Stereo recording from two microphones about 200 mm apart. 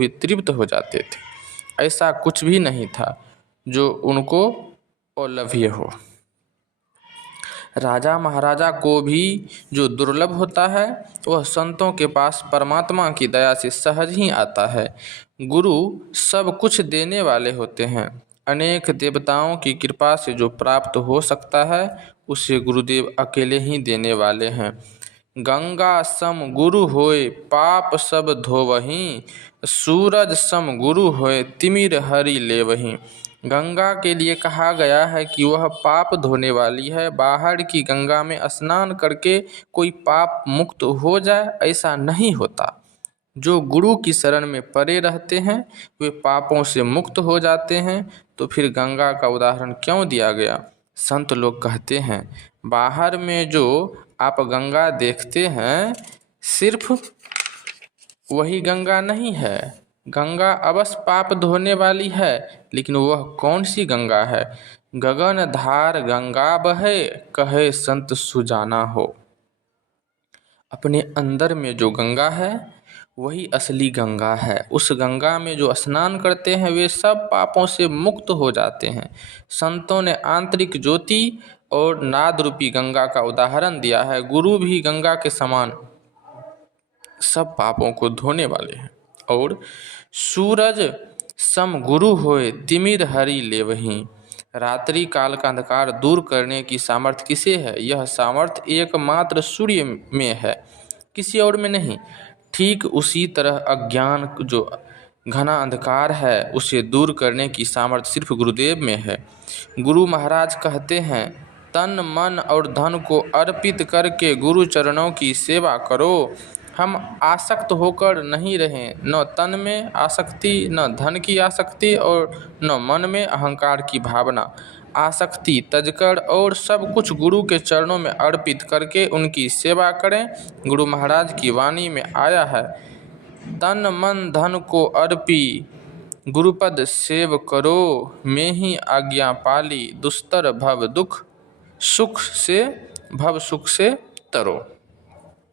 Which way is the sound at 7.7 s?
40° right (ahead or behind).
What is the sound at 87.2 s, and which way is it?
Speech, 40° right (ahead or behind).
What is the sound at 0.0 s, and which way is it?
Speech, 40° right (ahead or behind).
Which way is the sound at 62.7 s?
35° right (ahead or behind).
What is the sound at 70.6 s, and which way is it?
Speech, 35° right (ahead or behind).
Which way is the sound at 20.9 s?
40° right (ahead or behind).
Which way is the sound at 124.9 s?
35° right (ahead or behind).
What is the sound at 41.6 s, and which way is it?
Speech, 35° right (ahead or behind).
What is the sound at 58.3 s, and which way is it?
Speech, 35° right (ahead or behind).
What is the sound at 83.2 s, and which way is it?
Speech, 35° right (ahead or behind).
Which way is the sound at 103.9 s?
35° right (ahead or behind).